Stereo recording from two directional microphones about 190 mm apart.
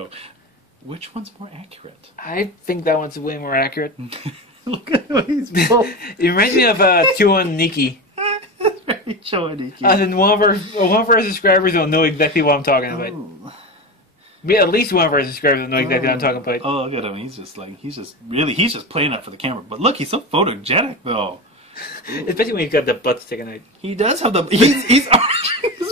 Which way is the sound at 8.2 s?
30° right (ahead or behind).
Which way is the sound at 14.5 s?
55° left (ahead or behind).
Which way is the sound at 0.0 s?
35° right (ahead or behind).